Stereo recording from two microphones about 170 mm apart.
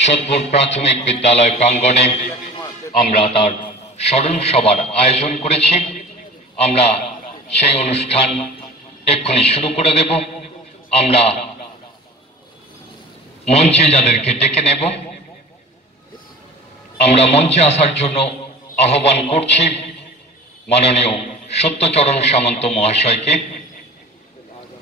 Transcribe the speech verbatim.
সোদপুর প্রাথমিক বিদ্যালয় প্রাঙ্গণে আমরা তার স্মরণ সভার আয়োজন করেছি। আমরা সেই অনুষ্ঠান এক্ষুনি শুরু করে দেব। আমরা মঞ্চে যাদেরকে ডেকে নেব, আমরা মঞ্চে আসার জন্য আহ্বান করছি মাননীয় সত্যচরণ সামন্ত মহাশয়কে।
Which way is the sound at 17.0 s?
40° left (ahead or behind).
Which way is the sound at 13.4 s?
40° left (ahead or behind).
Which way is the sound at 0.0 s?
40° left (ahead or behind).